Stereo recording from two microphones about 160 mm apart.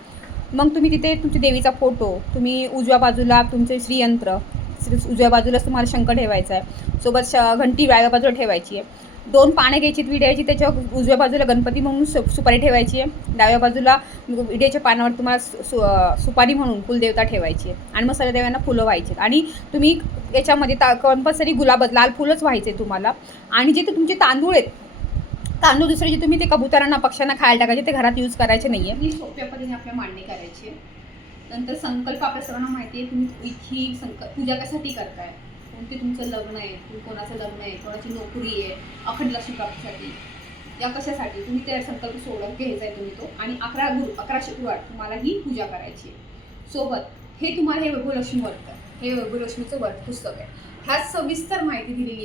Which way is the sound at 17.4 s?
20° left (ahead or behind).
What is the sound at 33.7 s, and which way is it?
Speech, 20° right (ahead or behind).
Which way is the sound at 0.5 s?
15° left (ahead or behind).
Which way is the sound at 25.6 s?
15° left (ahead or behind).